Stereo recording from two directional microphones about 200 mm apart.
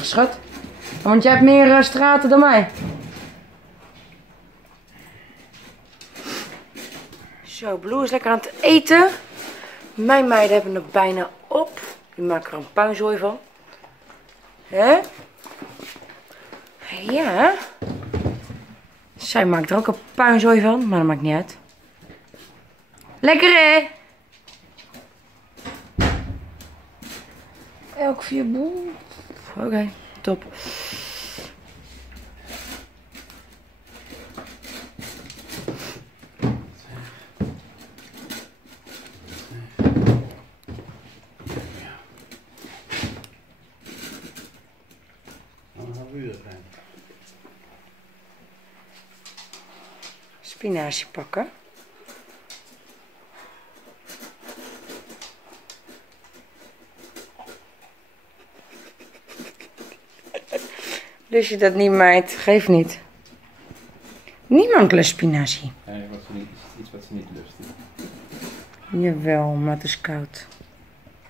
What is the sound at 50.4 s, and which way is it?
Speech, centre (ahead or behind).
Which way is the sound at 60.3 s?
Centre (ahead or behind).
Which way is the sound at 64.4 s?
5° right (ahead or behind).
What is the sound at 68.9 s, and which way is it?
Speech, 10° left (ahead or behind).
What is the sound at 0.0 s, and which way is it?
Speech, 20° right (ahead or behind).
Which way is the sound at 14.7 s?
10° right (ahead or behind).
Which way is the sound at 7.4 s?
5° right (ahead or behind).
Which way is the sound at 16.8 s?
5° right (ahead or behind).